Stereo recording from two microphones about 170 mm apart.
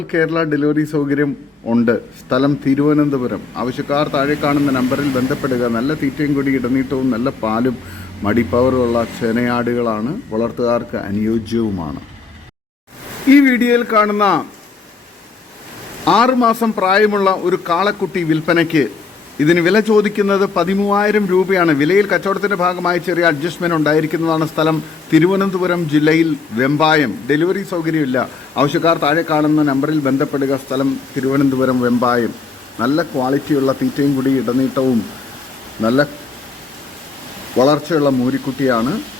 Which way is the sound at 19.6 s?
Centre (ahead or behind).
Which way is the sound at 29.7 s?
30° left (ahead or behind).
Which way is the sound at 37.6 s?
15° left (ahead or behind).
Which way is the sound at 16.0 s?
5° left (ahead or behind).